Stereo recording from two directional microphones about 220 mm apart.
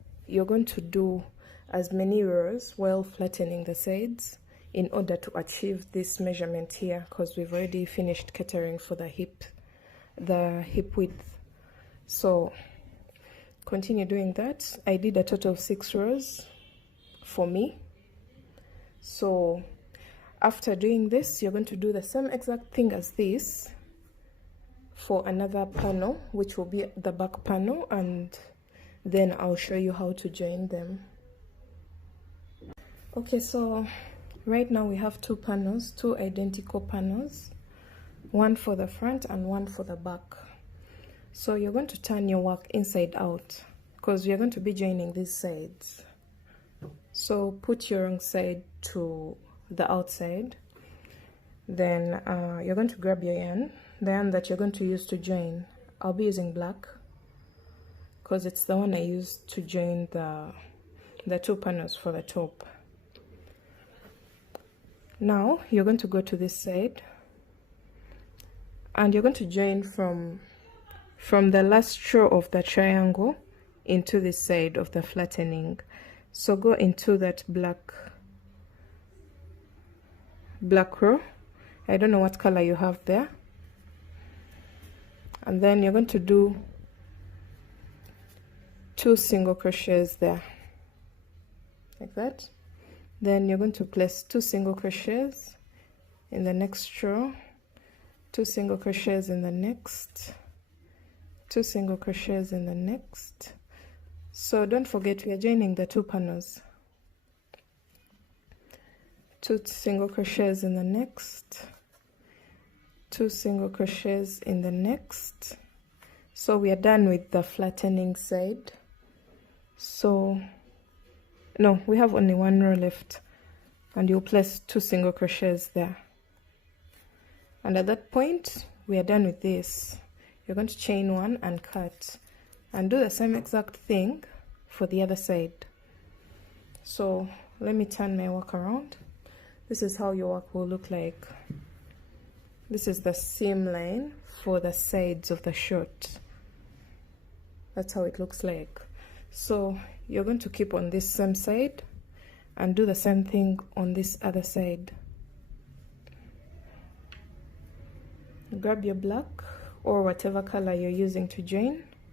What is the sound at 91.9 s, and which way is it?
Speech, 20° left (ahead or behind).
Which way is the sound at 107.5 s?
40° left (ahead or behind).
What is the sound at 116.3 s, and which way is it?
A woman's voice, 40° left (ahead or behind).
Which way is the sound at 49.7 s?
30° left (ahead or behind).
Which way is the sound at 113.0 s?
40° left (ahead or behind).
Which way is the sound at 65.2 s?
40° left (ahead or behind).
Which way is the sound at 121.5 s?
45° left (ahead or behind).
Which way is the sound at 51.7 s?
20° left (ahead or behind).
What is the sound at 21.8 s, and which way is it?
Speech, 20° left (ahead or behind).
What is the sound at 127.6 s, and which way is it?
A woman's voice, 35° left (ahead or behind).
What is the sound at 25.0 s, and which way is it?
Speech, 25° left (ahead or behind).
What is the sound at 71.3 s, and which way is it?
Speech, 45° left (ahead or behind).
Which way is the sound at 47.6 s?
20° left (ahead or behind).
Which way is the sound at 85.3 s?
45° left (ahead or behind).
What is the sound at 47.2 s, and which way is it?
Speech, 35° left (ahead or behind).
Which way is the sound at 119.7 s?
50° left (ahead or behind).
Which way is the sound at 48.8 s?
15° left (ahead or behind).